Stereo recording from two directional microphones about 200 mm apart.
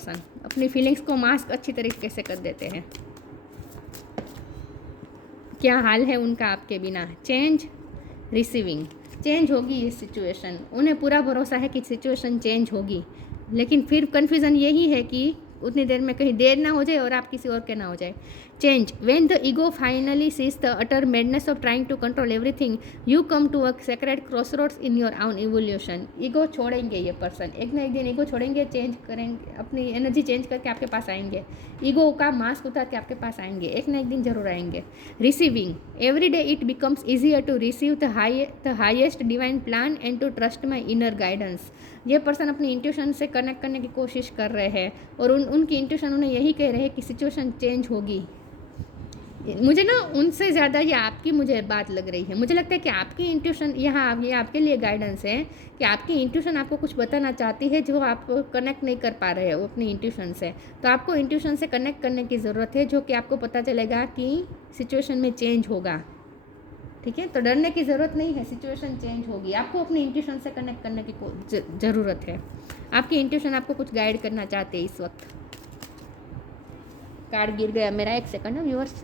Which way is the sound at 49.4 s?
55° left (ahead or behind).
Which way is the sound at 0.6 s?
50° left (ahead or behind).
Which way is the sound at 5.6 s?
50° left (ahead or behind).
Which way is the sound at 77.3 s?
35° left (ahead or behind).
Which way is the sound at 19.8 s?
50° left (ahead or behind).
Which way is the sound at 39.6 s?
55° left (ahead or behind).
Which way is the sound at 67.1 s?
55° left (ahead or behind).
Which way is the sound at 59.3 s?
55° left (ahead or behind).